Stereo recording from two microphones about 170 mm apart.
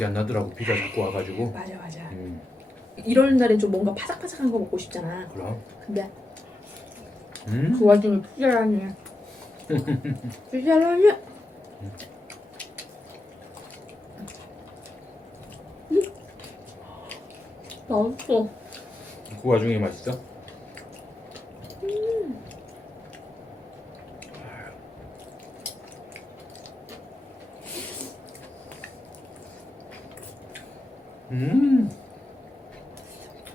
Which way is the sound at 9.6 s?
10° left (ahead or behind).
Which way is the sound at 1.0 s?
10° right (ahead or behind).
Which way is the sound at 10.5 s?
15° right (ahead or behind).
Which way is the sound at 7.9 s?
10° right (ahead or behind).